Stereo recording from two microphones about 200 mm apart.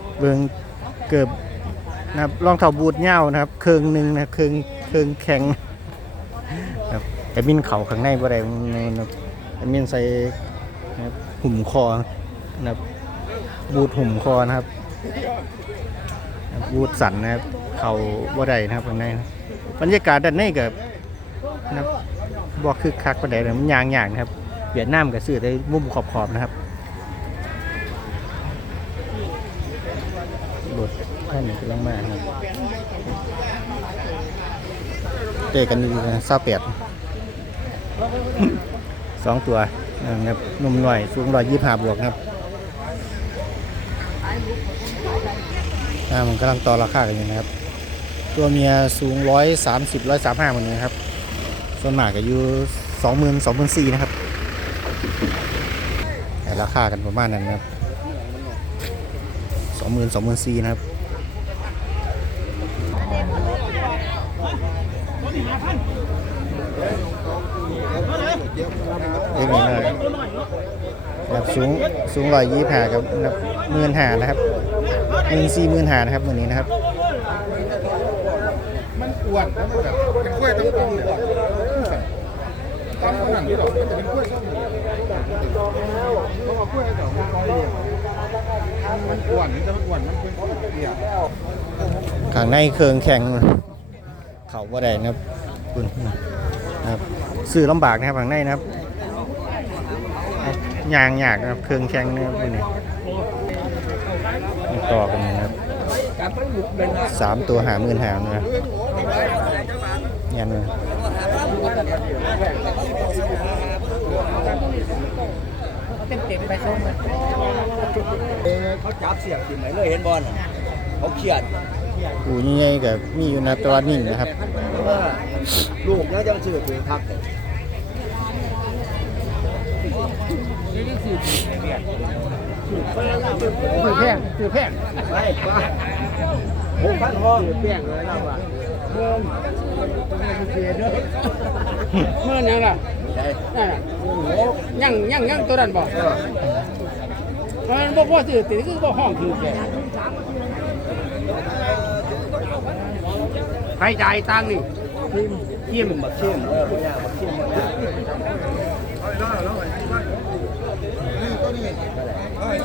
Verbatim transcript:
เบิ่งเกือบนะครับรองเท้าบูทยาวนะครับเครื่องนึงนะเครื่องเครื่องแข็งครับแต่มินเข่าข้างในบ่ได้นะครับมินใส่นะครับหุ่มคอนะครับบูทหุ่มคอนะครับบูทสั่นนะครับเข่าบ่ได้นะครับข้างในบรรยากาศด้านในก็นะครับบ่คึกคักปานใดนะมันยางๆนะครับเวียดนามก็ซื้อได้มุมขอบๆนะครับรถท่านกำลังมาครับเตะกันดีนะซาเปียดสองตัวนะครับนุ่มหน่อยสูงร้อยยี่สิบห้าบวกครับมันกำลังต่อราคากันอยู่นะครับตัวเมียสูงร้อยสามสิบร้อยสามห้าเหมือนกันครับส่วนมากก็อยู่สองหมื่นสองหมื่นสี่นะครับแต่ราคากันประมาณนั้นครับสองหมื่นสองหมื่นสี่นะครับเล็กน้อยแบบสูงสูงร้อยยี่สิบห้ากับแบบหมื่นห้านะครับหมื่นสี่หมื่นห้านะครับวันนี้นะครับมันอ้วนแล้วมันแบบเป็นกล้วยตั้งต้นเนี่ยตั้งขนาดนี้หรอมันจะเป็นกล้วยส้มเขาเอากล้วยให้ดอกมันอ้วนนี่จะมันอ้วนมันเป็นเดียวข้างในเครื่องแข็งเข่าบ่ได้นะครับคุณนะครับซื้อลำบากนะครับข้างในนะครับยางหยากนะครับเครื่องแข็งนะครับนี่ต่อกันนะครับสามตัวหาหมื่นหานะครับยันเลยเต็มเต็มไปส้มเลยเขาจับเสียงติดไหนเลยเห็นบอลเขาเขียนอูนี่ไงกับมีอยู่นะตัวนิ่งนะครับลูกน่าจะมาชื่อเป็นทักคือแพงคือแพงไปป้าหกพันห้องแพงเลยเราอ่ะเมื่อเมื่อเมื่อยังล่ะยังยังยังตัวนั้นบอกมันบอกว่าสื่อติดคือบอกห้องคือแพงใครจ่ายตังค์นี่เข้มเข้มแบบเข้มเออพวกนี้แบบเข้มมาก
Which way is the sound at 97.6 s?
15° right (ahead or behind).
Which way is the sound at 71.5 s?
20° right (ahead or behind).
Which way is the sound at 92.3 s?
25° right (ahead or behind).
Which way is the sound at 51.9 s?
30° right (ahead or behind).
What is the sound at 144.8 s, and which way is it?
A woman's voice, 45° right (ahead or behind).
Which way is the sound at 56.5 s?
25° right (ahead or behind).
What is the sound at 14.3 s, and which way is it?
Speech, 15° right (ahead or behind).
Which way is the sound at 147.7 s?
45° right (ahead or behind).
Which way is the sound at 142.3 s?
35° right (ahead or behind).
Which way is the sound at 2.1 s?
5° right (ahead or behind).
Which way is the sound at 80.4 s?
60° right (ahead or behind).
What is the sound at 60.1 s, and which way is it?
Speech, 30° right (ahead or behind).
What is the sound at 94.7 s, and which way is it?
Speech, 25° right (ahead or behind).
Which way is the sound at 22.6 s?
5° right (ahead or behind).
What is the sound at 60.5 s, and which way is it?
Speech, 15° right (ahead or behind).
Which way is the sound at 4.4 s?
25° right (ahead or behind).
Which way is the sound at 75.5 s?
15° right (ahead or behind).